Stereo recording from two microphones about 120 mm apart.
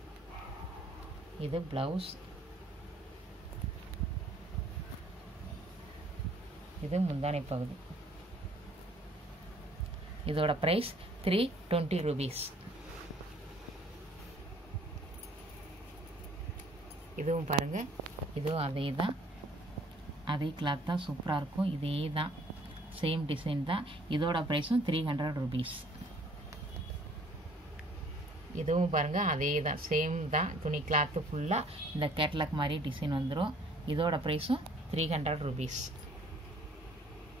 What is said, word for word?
இது ப்ளவுஸ், இது முந்தானை பகுதி. இதோட ப்ரைஸ் த்ரீ டுவெண்ட்டி ருபீஸ். இதுவும் பாருங்கள், இதுவும் அதே தான், அதே கிளாத் தான், சூப்பராக இருக்கும். இதே தான், சேம் டிசைன் தான். இதோட ப்ரைஸும் த்ரீ ஹண்ட்ரட் ருபீஸ். இதுவும் பாருங்கள், அதே தான், சேம் தான். துணி கிளாத்து ஃபுல்லாக இந்த கேட்லாக் மாதிரி டிசைன் வந்துடும். இதோட ப்ரைஸும் த்ரீ ஹண்ட்ரட் ருபீஸ்.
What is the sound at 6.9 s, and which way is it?
Speech, 65° right (ahead or behind).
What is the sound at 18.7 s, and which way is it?
Speech, 45° right (ahead or behind).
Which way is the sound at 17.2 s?
90° right.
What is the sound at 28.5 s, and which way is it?
Speech, 90° right.